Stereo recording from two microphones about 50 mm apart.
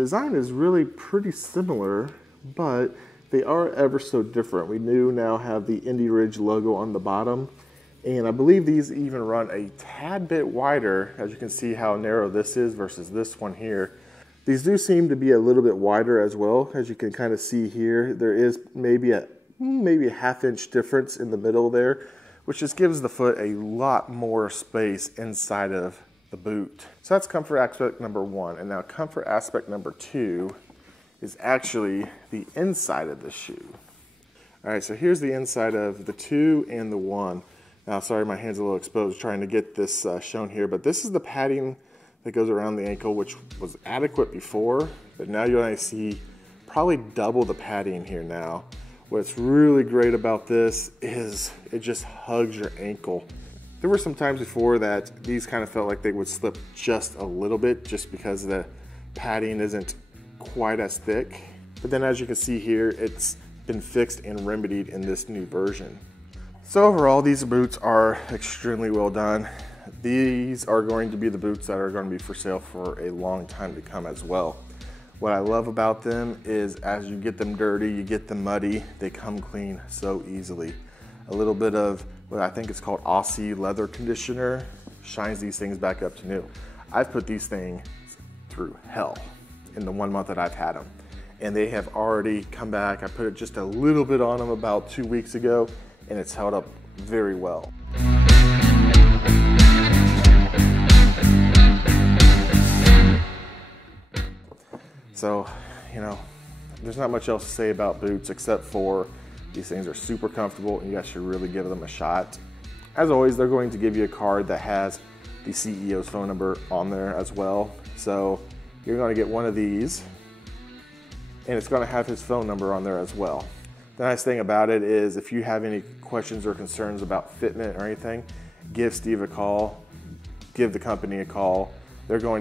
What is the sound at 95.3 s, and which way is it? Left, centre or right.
Speech, centre.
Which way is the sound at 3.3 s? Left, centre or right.
Centre.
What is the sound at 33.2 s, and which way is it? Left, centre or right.
Speech, left.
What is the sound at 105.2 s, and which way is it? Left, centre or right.
Speech, centre.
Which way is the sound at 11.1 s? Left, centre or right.
Centre.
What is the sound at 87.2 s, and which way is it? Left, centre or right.
Speech, left.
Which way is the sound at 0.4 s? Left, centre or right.
Right.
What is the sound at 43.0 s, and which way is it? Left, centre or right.
Speech, left.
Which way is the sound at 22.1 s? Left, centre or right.
Centre.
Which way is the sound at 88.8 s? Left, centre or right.
Left.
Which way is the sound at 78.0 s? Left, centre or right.
Centre.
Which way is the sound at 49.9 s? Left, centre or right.
Left.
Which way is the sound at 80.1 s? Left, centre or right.
Centre.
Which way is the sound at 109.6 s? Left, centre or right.
Centre.